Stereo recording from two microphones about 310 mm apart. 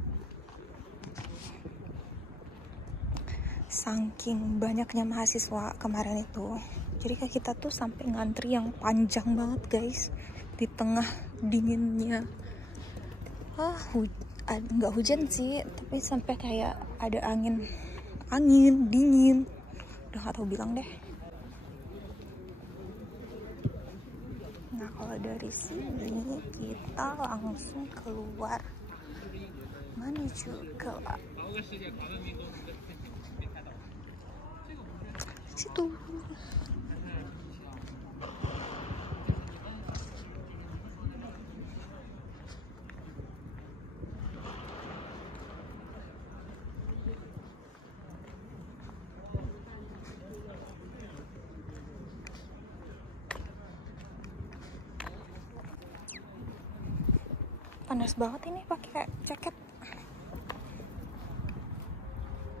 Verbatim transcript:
Saking banyaknya mahasiswa kemarin itu, jadi kayak kita tuh sampai ngantri yang panjang banget guys, di tengah dinginnya. Ah, hu nggak hujan sih, tapi sampai kayak ada angin, angin dingin, udah nggak tahu bilang deh. Nah kalau dari sini kita langsung keluar menuju ke situ. Panas banget ini pakai jaket.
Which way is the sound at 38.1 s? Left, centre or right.
Left.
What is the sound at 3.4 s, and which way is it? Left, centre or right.
A woman's voice, centre.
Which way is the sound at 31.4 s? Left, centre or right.
Left.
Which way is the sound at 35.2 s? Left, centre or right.
Centre.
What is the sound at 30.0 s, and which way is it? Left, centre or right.
Speech, centre.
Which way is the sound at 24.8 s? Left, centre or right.
Centre.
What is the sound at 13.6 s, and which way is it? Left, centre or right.
A woman's voice, centre.